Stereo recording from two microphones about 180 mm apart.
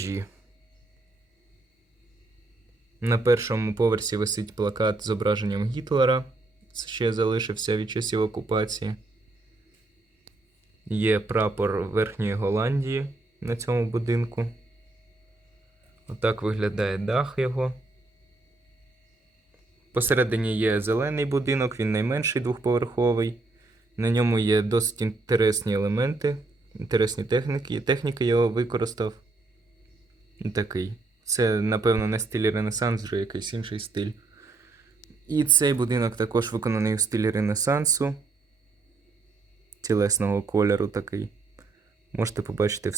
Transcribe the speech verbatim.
На першому поверсі висить плакат з зображенням Гітлера. Ще залишився від часів окупації. Є прапор Верхньої Голландії на цьому будинку. Отак виглядає дах його. Посередині є зелений будинок, він найменший, двохповерховий. На ньому є досить інтересні елементи, інтересні техніки. Техніки я використав такий. Це, напевно, не стиль Ренесанс, вже якийсь інший стиль. І цей будинок також виконаний у стилі Ренесансу. Тілесного кольору такий. Можете побачити в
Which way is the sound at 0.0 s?
15° right (ahead or behind).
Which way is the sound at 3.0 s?
15° right (ahead or behind).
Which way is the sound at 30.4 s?
20° right (ahead or behind).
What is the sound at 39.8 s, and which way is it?
Speech, 20° right (ahead or behind).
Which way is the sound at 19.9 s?
10° right (ahead or behind).